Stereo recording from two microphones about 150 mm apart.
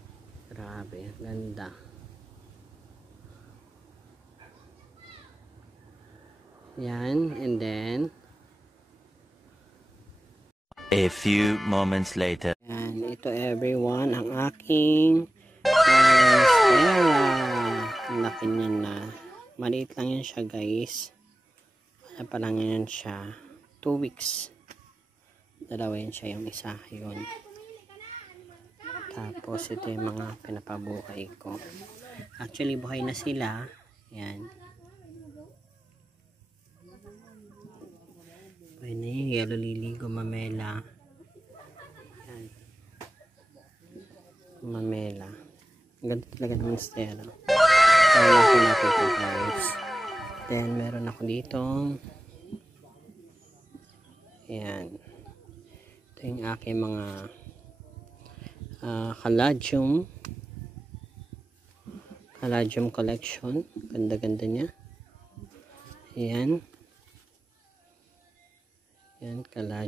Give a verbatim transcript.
Grabe, ganda. Yan, and then a few moments later. Yan, ito everyone, ang aking monstera. Ang laki niya na. Maliit lang yan siya guys. Wala pa lang yan siya. Two weeks. Dalawa yan siya, yung isa. Yun. Tapos ito yung mga pinapabuhay ko. Actually buhay na sila. Yan. Buhay na yung yellow lily gumamela. Yan. Gumamela. Ganda talaga ng monstera. Kaya natin natin ito guys. Then meron ako dito. Yan. Ito yung aking mga Uh, Caladium Caladium collection. Ganda-ganda niya. Ayan. Ayan, Caladium.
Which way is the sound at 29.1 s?
5° left (ahead or behind).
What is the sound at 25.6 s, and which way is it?
Speech, 10° left (ahead or behind).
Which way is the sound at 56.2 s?
10° left (ahead or behind).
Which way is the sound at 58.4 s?
5° left (ahead or behind).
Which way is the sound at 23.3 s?
5° left (ahead or behind).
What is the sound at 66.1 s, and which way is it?
Speech, 5° left (ahead or behind).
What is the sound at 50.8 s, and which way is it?
Speech, 10° left (ahead or behind).